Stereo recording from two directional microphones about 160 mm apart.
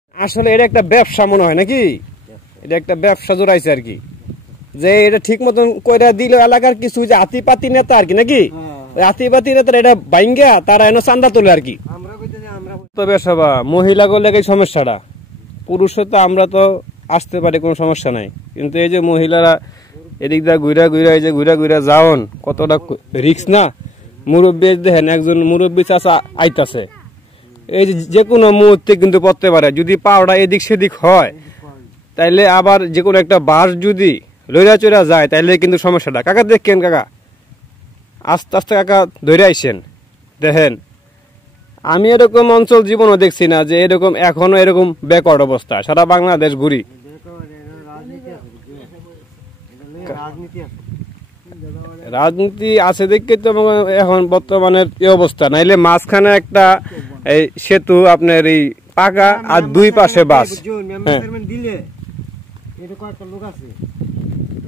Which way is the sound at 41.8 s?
25° left (ahead or behind).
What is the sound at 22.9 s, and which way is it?
A man's voice, 40° left (ahead or behind).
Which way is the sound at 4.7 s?
70° left (ahead or behind).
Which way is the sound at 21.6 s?
15° left (ahead or behind).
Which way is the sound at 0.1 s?
65° left (ahead or behind).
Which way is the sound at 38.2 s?
25° left (ahead or behind).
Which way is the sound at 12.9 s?
20° left (ahead or behind).